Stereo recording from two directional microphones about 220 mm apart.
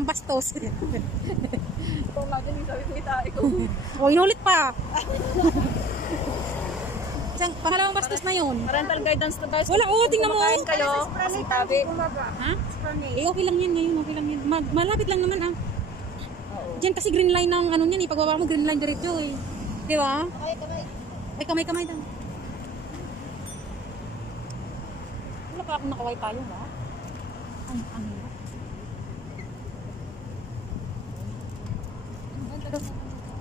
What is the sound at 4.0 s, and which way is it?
Speech, 10° right (ahead or behind).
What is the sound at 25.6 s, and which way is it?
Speech, 10° right (ahead or behind).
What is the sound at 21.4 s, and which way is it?
Speech, 5° right (ahead or behind).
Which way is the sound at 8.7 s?
30° left (ahead or behind).